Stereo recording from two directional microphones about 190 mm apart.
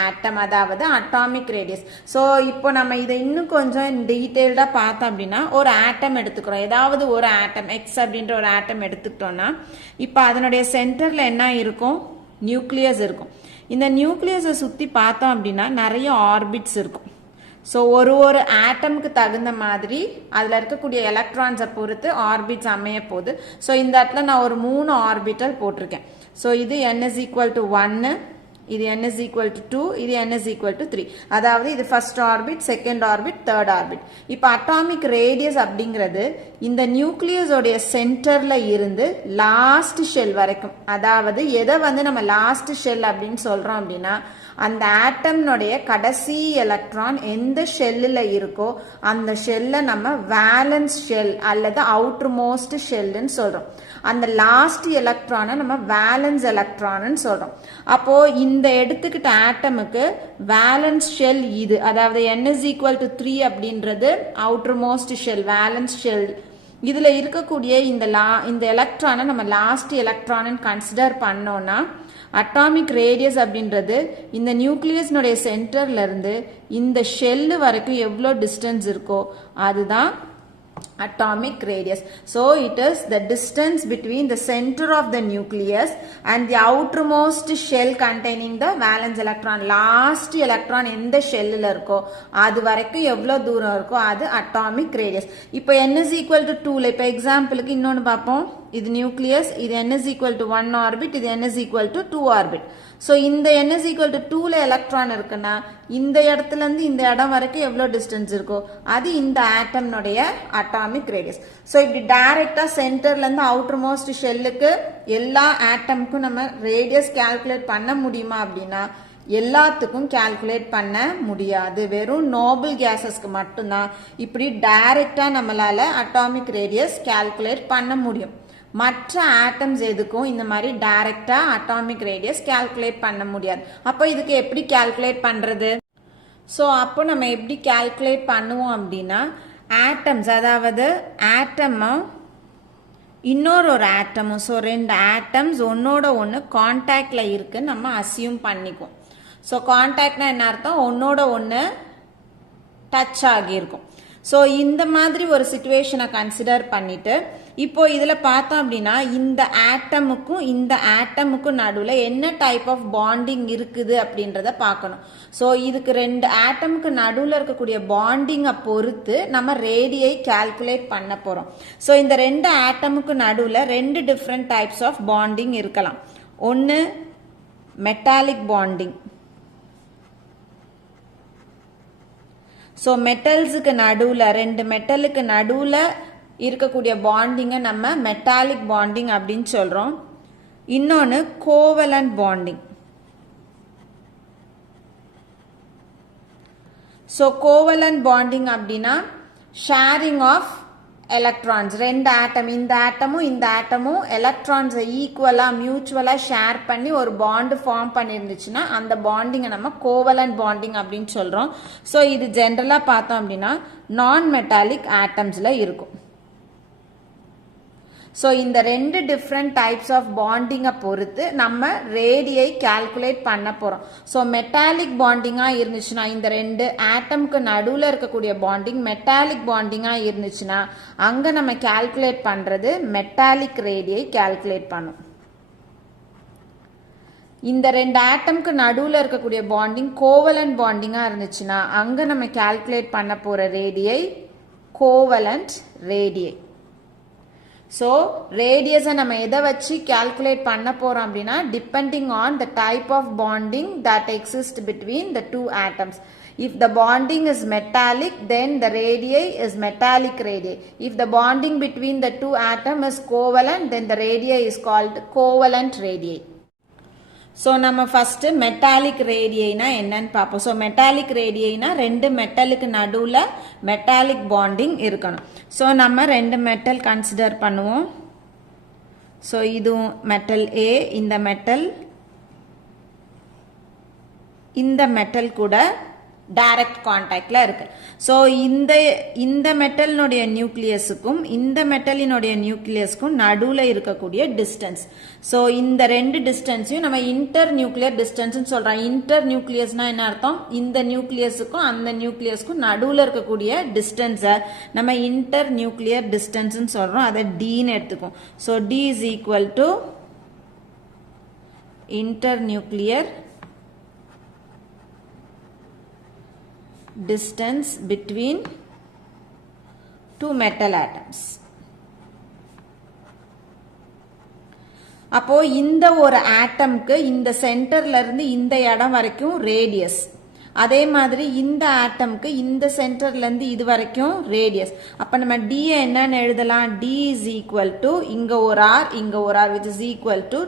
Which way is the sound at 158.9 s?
30° right (ahead or behind).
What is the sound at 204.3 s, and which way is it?
A woman's voice, 20° right (ahead or behind).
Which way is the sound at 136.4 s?
25° right (ahead or behind).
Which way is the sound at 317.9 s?
25° right (ahead or behind).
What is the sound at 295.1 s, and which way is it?
A woman's voice, 35° right (ahead or behind).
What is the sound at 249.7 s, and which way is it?
A woman's voice, 20° right (ahead or behind).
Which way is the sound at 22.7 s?
25° right (ahead or behind).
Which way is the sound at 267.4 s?
35° right (ahead or behind).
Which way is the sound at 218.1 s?
25° right (ahead or behind).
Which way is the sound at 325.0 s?
30° right (ahead or behind).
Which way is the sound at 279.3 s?
40° right (ahead or behind).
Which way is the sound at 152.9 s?
30° right (ahead or behind).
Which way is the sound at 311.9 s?
30° right (ahead or behind).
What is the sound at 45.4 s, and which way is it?
A woman's voice, 20° right (ahead or behind).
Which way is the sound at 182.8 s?
30° right (ahead or behind).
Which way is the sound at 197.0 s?
30° right (ahead or behind).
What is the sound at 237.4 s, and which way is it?
A woman's voice, 25° right (ahead or behind).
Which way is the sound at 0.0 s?
20° right (ahead or behind).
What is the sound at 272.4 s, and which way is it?
A woman's voice, 30° right (ahead or behind).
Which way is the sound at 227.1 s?
25° right (ahead or behind).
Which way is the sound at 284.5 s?
40° right (ahead or behind).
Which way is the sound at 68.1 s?
25° right (ahead or behind).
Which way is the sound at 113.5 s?
20° right (ahead or behind).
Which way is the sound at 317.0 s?
30° right (ahead or behind).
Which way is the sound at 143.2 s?
40° right (ahead or behind).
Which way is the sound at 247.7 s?
35° right (ahead or behind).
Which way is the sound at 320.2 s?
30° right (ahead or behind).